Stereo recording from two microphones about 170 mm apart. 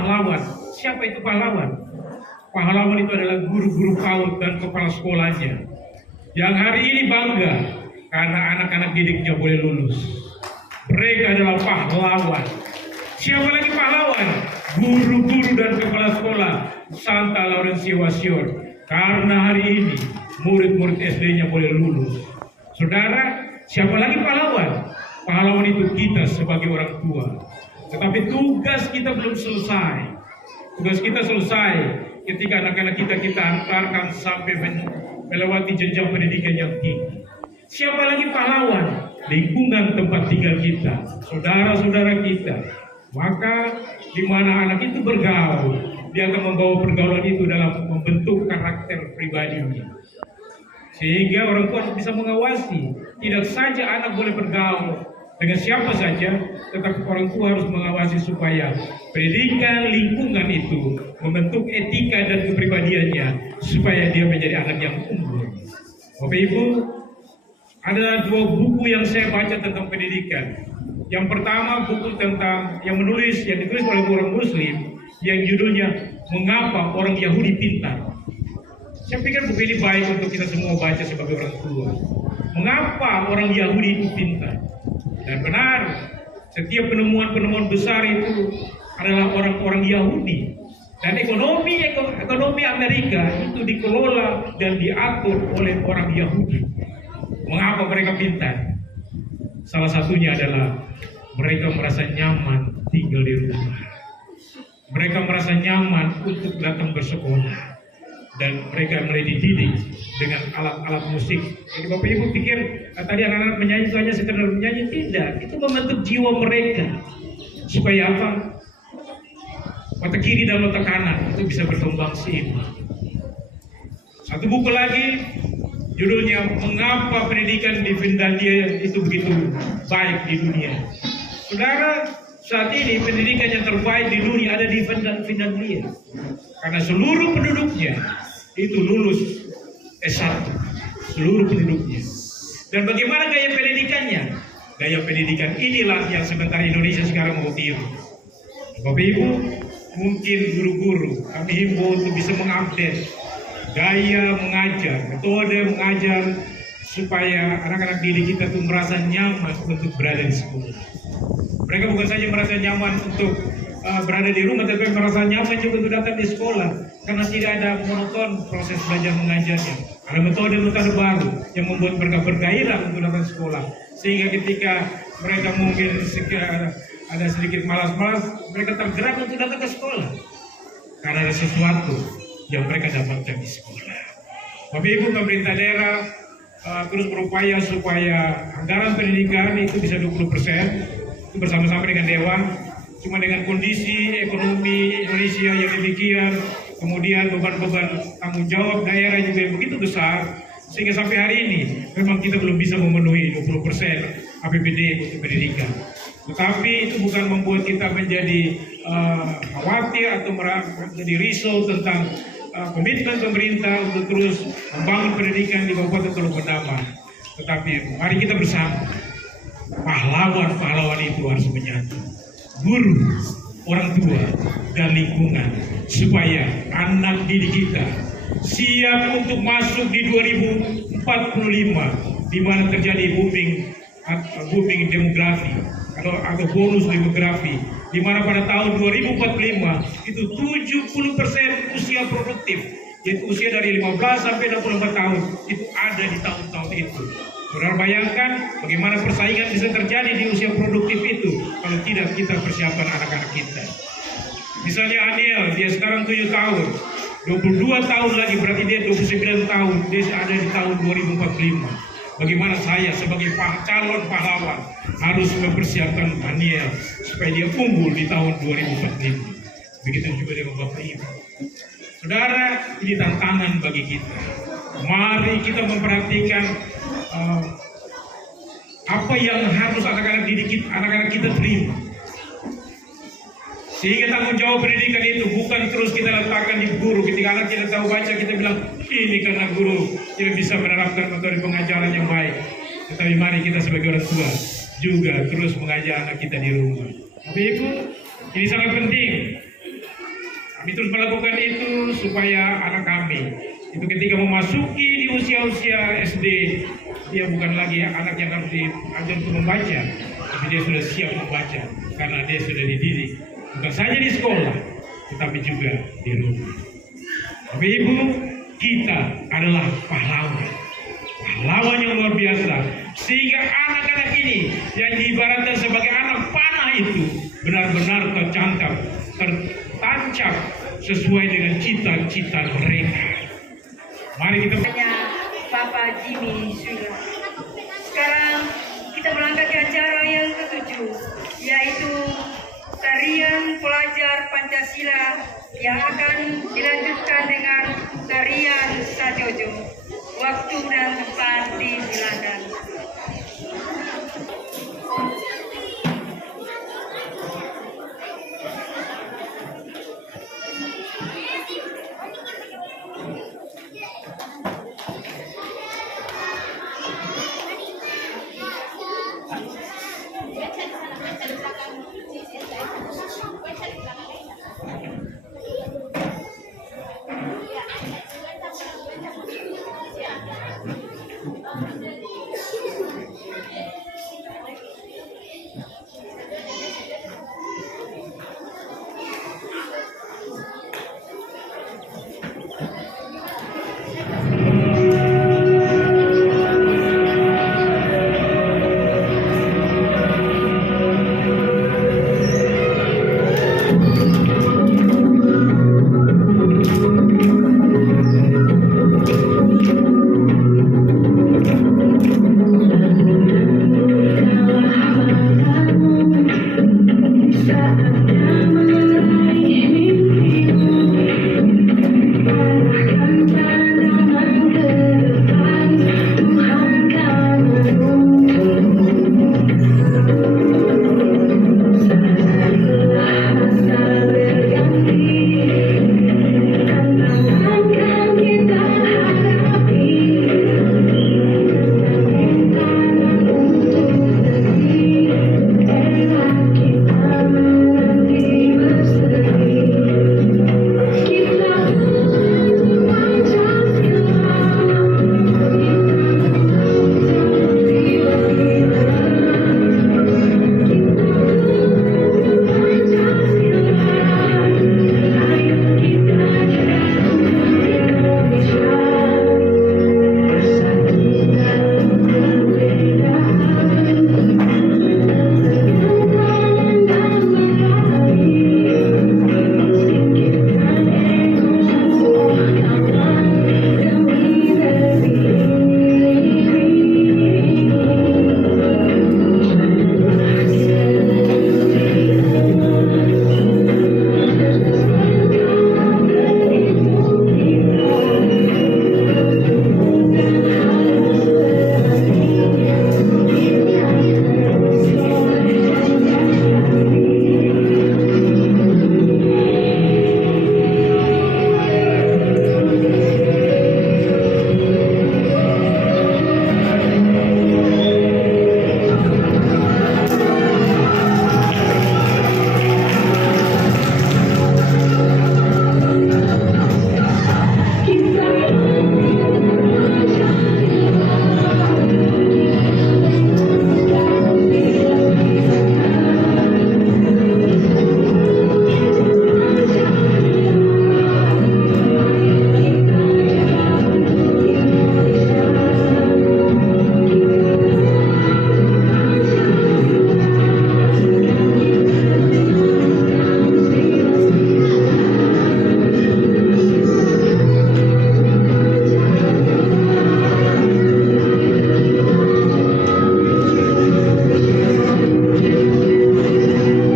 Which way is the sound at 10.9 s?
80° left.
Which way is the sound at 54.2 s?
90° left.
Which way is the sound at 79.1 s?
70° left (ahead or behind).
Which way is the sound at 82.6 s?
70° left (ahead or behind).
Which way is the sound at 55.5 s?
15° left (ahead or behind).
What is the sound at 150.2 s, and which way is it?
A man's voice, 60° left (ahead or behind).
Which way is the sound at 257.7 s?
60° left (ahead or behind).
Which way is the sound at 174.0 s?
60° left (ahead or behind).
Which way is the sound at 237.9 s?
60° left (ahead or behind).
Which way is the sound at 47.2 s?
90° left.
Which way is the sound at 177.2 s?
60° left (ahead or behind).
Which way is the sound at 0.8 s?
90° left.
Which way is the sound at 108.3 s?
70° left (ahead or behind).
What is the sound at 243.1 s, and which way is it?
A man's voice, 55° left (ahead or behind).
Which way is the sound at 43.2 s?
90° left.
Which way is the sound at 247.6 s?
60° left (ahead or behind).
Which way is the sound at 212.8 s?
60° left (ahead or behind).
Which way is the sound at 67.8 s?
70° left (ahead or behind).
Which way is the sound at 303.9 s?
55° left (ahead or behind).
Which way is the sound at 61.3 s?
80° left.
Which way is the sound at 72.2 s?
70° left (ahead or behind).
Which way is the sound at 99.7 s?
70° left (ahead or behind).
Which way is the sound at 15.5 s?
90° left.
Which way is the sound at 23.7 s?
80° left.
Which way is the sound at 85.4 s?
70° left (ahead or behind).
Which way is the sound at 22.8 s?
90° left.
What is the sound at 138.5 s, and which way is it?
A man's voice, 65° left (ahead or behind).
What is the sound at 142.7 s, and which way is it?
A man's voice, 60° left (ahead or behind).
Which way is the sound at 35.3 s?
85° left.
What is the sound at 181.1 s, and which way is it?
A man's voice, 60° left (ahead or behind).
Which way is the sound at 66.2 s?
80° left.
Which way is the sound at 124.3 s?
65° left (ahead or behind).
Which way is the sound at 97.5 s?
65° left (ahead or behind).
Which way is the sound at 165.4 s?
60° left (ahead or behind).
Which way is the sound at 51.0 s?
85° left.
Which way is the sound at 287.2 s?
60° left (ahead or behind).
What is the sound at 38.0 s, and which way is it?
Speech, 15° left (ahead or behind).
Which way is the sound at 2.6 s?
90° left.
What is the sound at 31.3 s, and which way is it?
A man's voice, 90° left.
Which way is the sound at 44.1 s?
90° left.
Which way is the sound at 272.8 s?
60° left (ahead or behind).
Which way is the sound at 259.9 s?
60° left (ahead or behind).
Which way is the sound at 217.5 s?
60° left (ahead or behind).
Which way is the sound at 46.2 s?
80° left.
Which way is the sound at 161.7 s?
60° left (ahead or behind).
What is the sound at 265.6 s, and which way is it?
A man's voice, 60° left (ahead or behind).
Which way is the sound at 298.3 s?
55° left (ahead or behind).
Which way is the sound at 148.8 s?
60° left (ahead or behind).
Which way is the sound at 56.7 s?
90° left.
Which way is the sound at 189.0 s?
60° left (ahead or behind).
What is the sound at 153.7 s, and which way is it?
A man's voice, 60° left (ahead or behind).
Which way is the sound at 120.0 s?
65° left (ahead or behind).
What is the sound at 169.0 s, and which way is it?
A man's voice, 60° left (ahead or behind).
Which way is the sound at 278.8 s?
65° left (ahead or behind).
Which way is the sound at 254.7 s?
60° left (ahead or behind).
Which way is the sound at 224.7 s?
60° left (ahead or behind).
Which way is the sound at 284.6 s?
60° left (ahead or behind).